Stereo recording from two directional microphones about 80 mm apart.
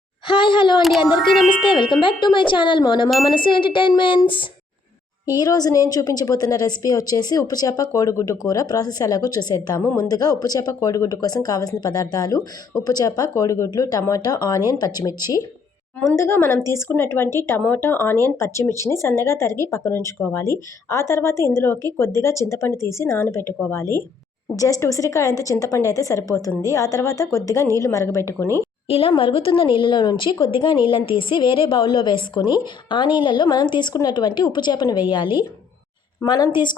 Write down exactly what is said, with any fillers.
Hi hello అండి, అందరికీ నమస్తే. Welcome back to my channel మౌనమా మనసు ఎంటర్టైన్మెంట్స్. ఈరోజు నేను చూపించబోతున్న రెసిపీ వచ్చేసి ఉప్పు చేప కోడిగుడ్డు కూర. ప్రాసెస్ ఎలాగో చూసేద్దాము. ముందుగా ఉప్పు చేప కోడిగుడ్డు కోసం కావాల్సిన పదార్థాలు: ఉప్పు చేప, కోడిగుడ్లు, టమాటా, ఆనియన్, పచ్చిమిర్చి. ముందుగా మనం తీసుకున్నటువంటి టమాటా, ఆనియన్, పచ్చిమిర్చిని సన్నగా తరిగి పక్కన ఉంచుకోవాలి. ఆ తర్వాత ఇందులోకి కొద్దిగా చింతపండు తీసి నానబెట్టుకోవాలి. జస్ట్ ఉసిరికాయ అంత చింతపండు అయితే సరిపోతుంది. ఆ తర్వాత కొద్దిగా నీళ్లు మరగబెట్టుకుని ఇలా మరుగుతున్న నీళ్ళలో నుంచి కొద్దిగా నీళ్ళని తీసి వేరే బౌల్లో వేసుకుని ఆ నీళ్ళల్లో మనం తీసుకున్నటువంటి ఉప్పు చేపను వేయాలి. మనం తీసుకు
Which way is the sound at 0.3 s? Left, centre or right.
Left.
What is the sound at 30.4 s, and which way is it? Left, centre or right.
A woman's voice, left.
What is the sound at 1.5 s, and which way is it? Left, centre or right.
Speech, left.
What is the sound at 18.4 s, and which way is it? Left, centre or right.
A woman's voice, left.